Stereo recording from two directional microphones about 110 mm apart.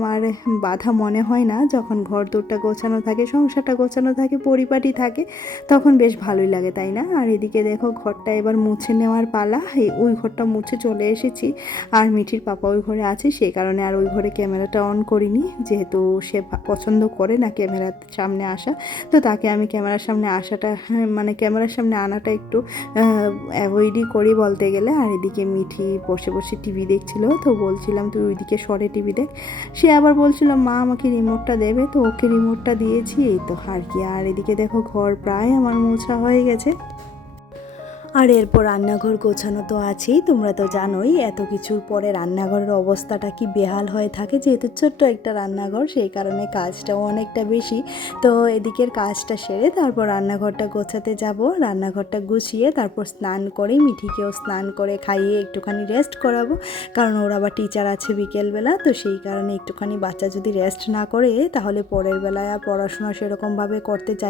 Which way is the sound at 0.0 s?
40° left (ahead or behind).